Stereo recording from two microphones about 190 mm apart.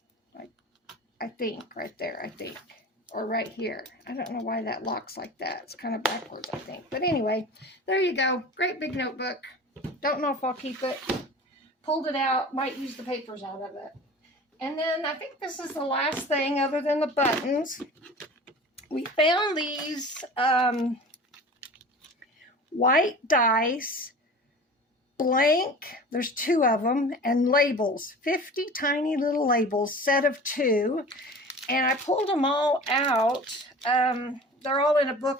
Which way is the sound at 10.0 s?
45° left (ahead or behind).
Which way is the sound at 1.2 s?
50° left (ahead or behind).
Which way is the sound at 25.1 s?
50° left (ahead or behind).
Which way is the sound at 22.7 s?
45° left (ahead or behind).